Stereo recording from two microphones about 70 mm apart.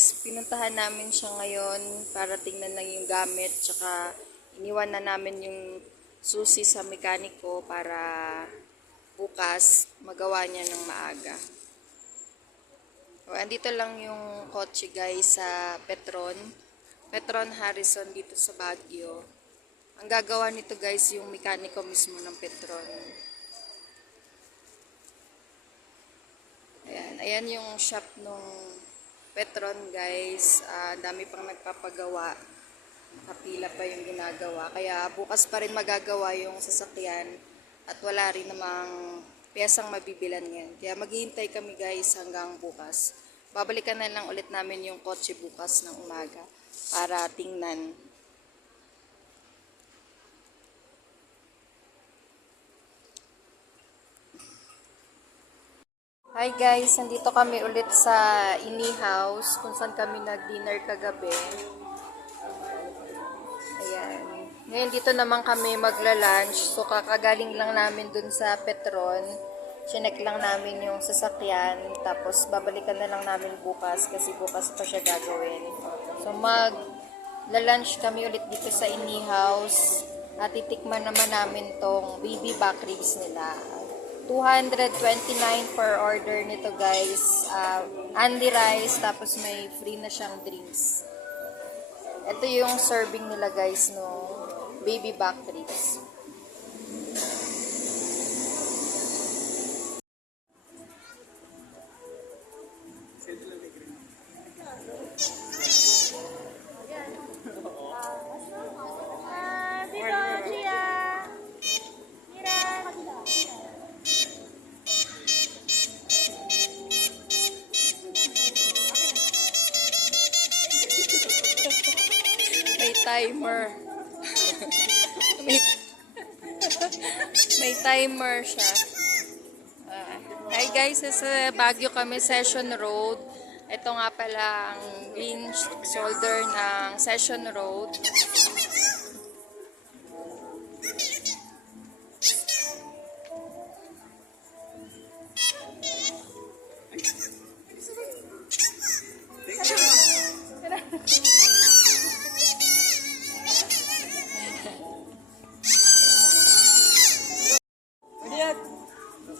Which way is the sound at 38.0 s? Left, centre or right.
Left.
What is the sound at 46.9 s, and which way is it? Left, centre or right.
Speech, left.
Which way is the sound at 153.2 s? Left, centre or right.
Right.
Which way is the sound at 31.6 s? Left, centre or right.
Left.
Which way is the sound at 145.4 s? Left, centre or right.
Right.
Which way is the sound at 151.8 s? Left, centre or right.
Right.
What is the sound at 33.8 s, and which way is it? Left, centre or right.
A woman's voice, left.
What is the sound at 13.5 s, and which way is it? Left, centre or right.
A woman's voice, centre.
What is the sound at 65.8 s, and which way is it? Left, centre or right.
Speech, left.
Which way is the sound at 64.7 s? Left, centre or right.
Left.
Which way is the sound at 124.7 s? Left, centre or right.
Right.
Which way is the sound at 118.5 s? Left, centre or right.
Right.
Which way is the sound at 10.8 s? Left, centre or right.
Left.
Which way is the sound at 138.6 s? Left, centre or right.
Right.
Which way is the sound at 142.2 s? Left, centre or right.
Right.